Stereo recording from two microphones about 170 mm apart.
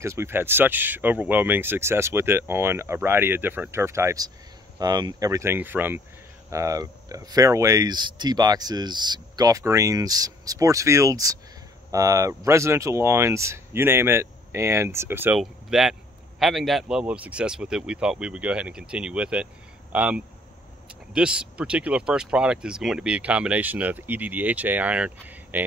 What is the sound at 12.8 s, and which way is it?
Speech, 15° right (ahead or behind).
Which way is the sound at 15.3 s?
Centre (ahead or behind).